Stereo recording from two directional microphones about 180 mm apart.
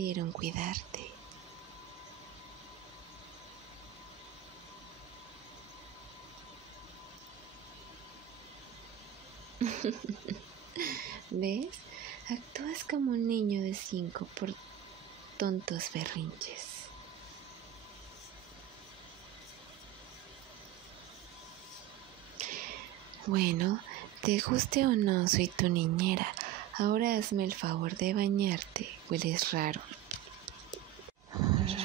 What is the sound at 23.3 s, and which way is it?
Speech, 55° right (ahead or behind).